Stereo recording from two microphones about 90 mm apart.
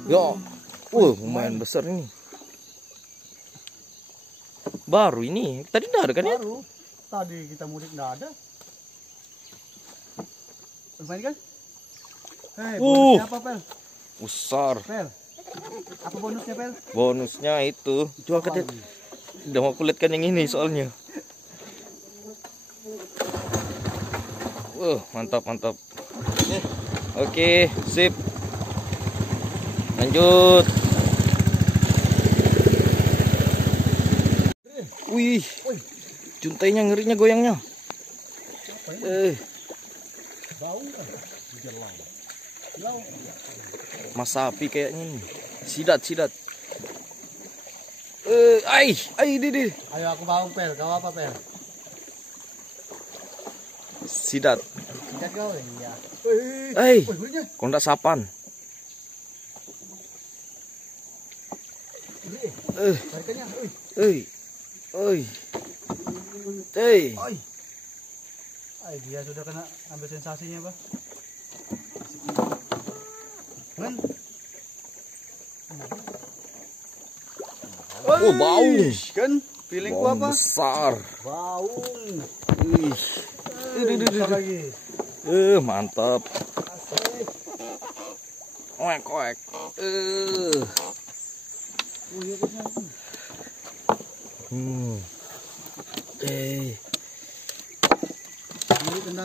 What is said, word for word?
Yo, wah lumayan besar ini. Baru ini, tadi nggak ada kan ya? Baru, tadi kita mudik nggak ada. Lumayan kan? Hei, bonusnya uh, apa Pel? Besar. Pel, apa bonusnya Pel? Bonusnya itu, jual ke udah mau kulitkan yang ini soalnya. Wah, uh, mantap mantap. Oke, sip. Lanjut. Wih, juntainya ngerinya goyangnya. Eh, bau kan? Mas sapi kayaknya nih. Sidat, sidat. Eh, ai, ai, didi. Ayo aku bau Pel. Kau apa Pel? Sidat. Sidat kau iya. Eh, kondak sapan. Eh, eh, oi, eh, ay dia sudah kena ambil sensasinya Pak. Men, oh bau, kan? Feeling gua apa? Besar. Bau. Ih, ini besar lagi. Eh, mantap. Oek, oek. Eh. Hmm. Eh.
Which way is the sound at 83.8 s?
15° left (ahead or behind).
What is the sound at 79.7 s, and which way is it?
Speech, centre (ahead or behind).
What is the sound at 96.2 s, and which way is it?
Speech, 20° left (ahead or behind).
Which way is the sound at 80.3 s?
25° left (ahead or behind).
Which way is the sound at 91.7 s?
5° left (ahead or behind).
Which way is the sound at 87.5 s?
Centre (ahead or behind).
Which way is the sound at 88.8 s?
15° left (ahead or behind).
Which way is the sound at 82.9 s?
25° left (ahead or behind).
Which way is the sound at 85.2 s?
25° left (ahead or behind).